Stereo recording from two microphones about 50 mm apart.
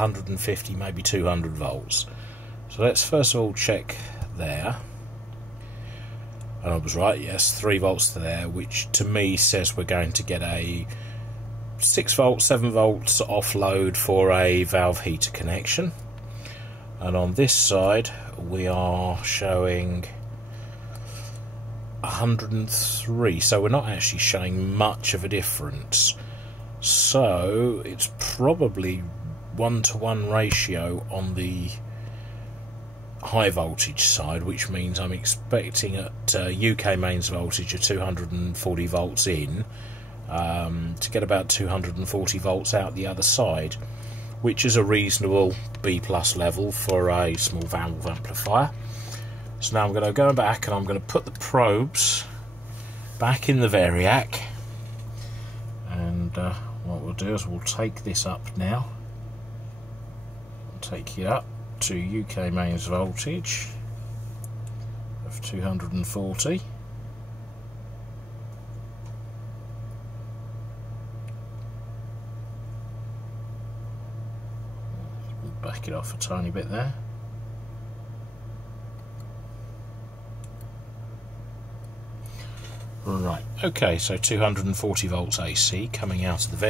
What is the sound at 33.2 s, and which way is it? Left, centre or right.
Speech, right.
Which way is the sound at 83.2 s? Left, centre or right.
Centre.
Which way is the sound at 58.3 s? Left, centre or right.
Left.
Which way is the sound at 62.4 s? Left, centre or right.
Centre.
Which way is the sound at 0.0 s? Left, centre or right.
Right.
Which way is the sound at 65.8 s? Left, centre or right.
Centre.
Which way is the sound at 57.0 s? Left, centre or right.
Centre.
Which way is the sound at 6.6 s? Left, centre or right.
Right.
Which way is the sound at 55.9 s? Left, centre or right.
Centre.